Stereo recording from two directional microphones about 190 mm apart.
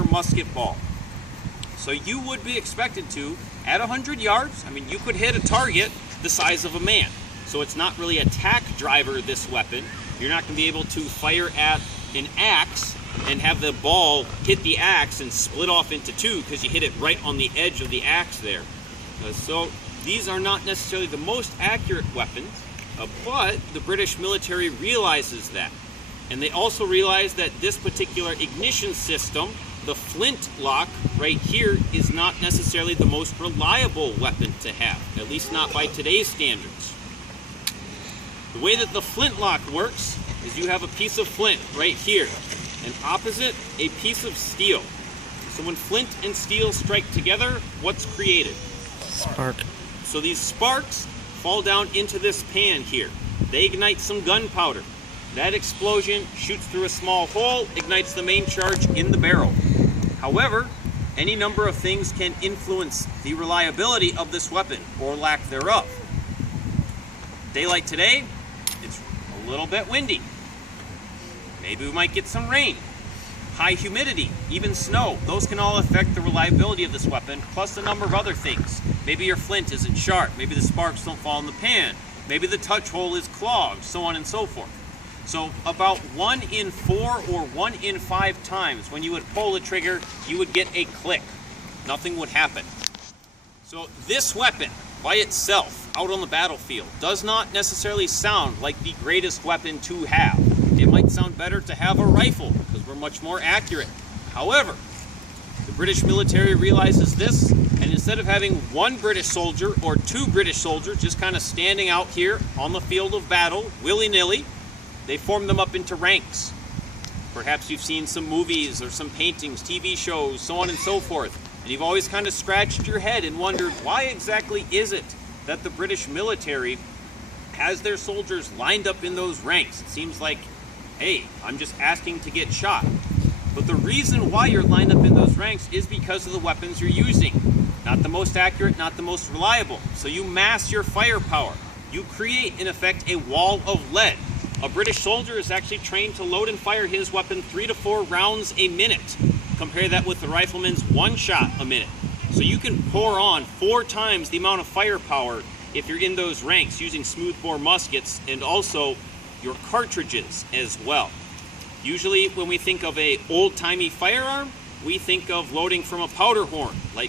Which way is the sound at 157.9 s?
45° left (ahead or behind).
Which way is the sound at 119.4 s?
Centre (ahead or behind).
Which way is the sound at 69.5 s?
5° right (ahead or behind).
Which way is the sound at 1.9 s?
Centre (ahead or behind).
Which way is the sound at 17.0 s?
5° left (ahead or behind).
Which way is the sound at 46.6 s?
5° left (ahead or behind).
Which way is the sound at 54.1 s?
10° left (ahead or behind).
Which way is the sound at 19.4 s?
5° left (ahead or behind).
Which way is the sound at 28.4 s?
45° left (ahead or behind).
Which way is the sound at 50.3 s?
10° left (ahead or behind).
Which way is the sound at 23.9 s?
5° left (ahead or behind).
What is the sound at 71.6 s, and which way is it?
Speech, 5° right (ahead or behind).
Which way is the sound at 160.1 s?
45° left (ahead or behind).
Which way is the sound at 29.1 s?
5° left (ahead or behind).